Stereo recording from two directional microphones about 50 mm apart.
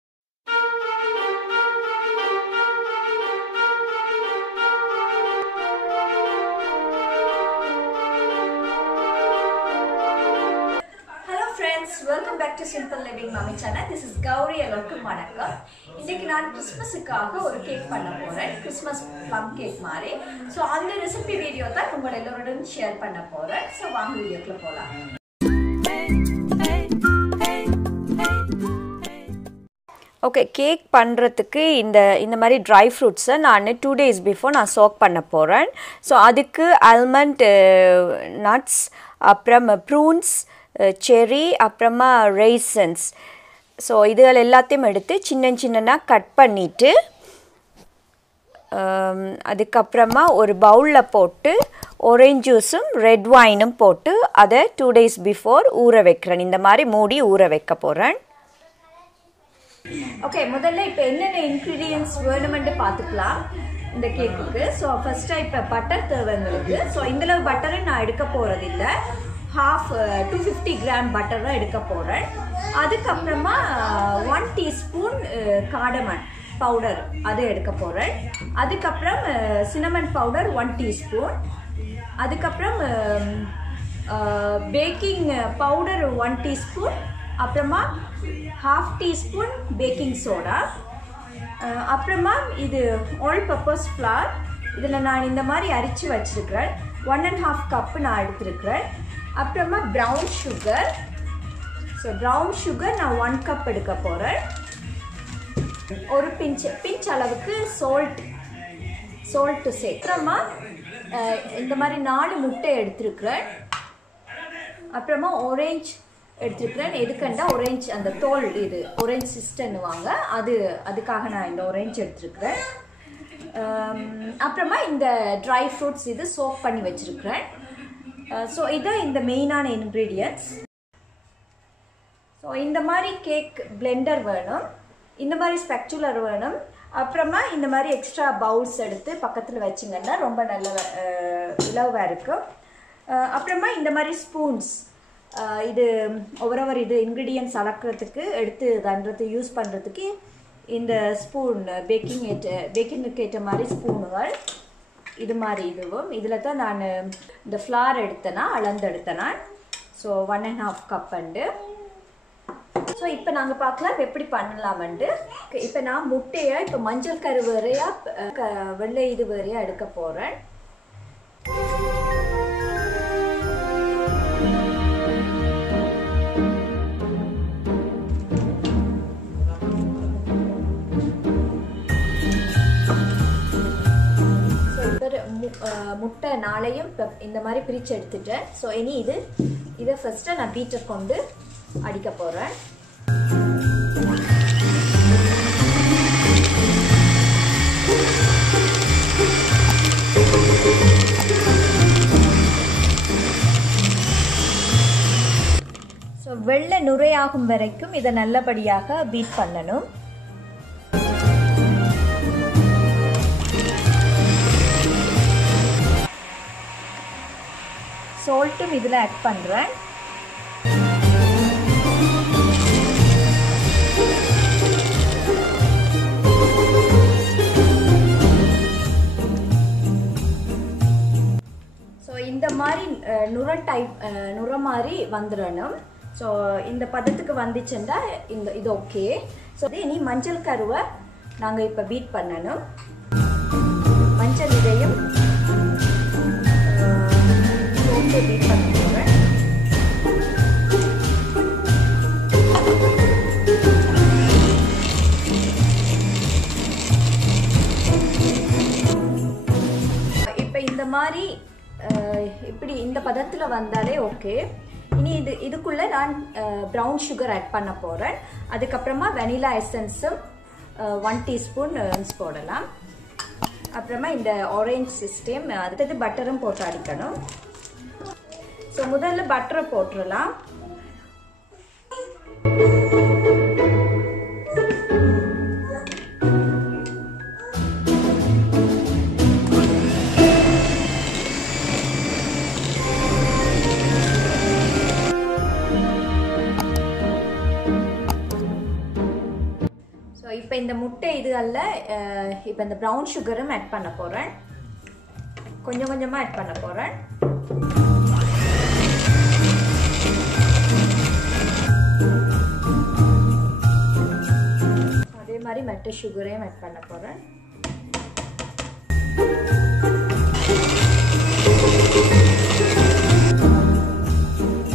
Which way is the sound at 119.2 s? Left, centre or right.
Right.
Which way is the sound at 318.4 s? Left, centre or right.
Centre.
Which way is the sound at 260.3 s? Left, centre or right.
Right.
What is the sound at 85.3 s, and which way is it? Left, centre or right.
A woman's voice, centre.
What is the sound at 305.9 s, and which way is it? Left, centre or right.
A woman's voice, right.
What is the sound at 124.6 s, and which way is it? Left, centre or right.
A woman's voice, centre.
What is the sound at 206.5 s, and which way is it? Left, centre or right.
A woman's voice, right.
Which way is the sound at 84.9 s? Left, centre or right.
Centre.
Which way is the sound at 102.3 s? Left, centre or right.
Right.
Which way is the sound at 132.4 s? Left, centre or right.
Centre.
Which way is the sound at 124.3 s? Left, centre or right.
Right.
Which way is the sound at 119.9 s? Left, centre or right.
Centre.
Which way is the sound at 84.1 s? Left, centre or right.
Centre.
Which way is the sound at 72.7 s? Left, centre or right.
Centre.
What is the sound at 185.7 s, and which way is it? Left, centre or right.
A woman's voice, right.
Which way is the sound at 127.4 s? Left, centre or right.
Centre.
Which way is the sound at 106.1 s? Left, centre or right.
Centre.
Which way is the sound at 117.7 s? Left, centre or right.
Centre.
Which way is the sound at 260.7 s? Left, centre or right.
Right.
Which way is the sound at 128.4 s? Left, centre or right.
Right.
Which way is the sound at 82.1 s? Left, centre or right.
Centre.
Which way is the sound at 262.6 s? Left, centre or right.
Right.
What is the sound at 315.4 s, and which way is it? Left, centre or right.
A woman's voice, centre.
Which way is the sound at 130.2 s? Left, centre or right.
Right.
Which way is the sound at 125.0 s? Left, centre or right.
Right.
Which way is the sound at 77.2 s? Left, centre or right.
Centre.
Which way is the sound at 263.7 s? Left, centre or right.
Centre.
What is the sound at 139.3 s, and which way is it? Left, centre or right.
A woman's voice, centre.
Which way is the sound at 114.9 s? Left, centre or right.
Centre.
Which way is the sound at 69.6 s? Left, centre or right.
Centre.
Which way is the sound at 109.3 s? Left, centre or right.
Centre.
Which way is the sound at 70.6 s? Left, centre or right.
Centre.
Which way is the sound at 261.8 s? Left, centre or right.
Right.